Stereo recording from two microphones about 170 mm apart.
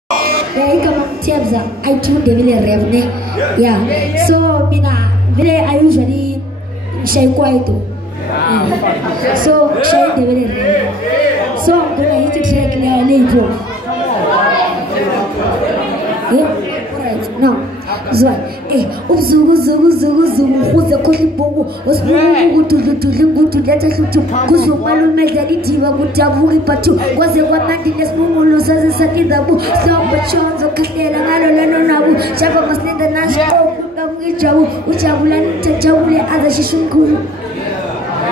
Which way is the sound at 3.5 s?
60° right (ahead or behind).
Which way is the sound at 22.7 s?
65° right (ahead or behind).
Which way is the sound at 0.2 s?
60° right (ahead or behind).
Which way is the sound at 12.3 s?
50° right (ahead or behind).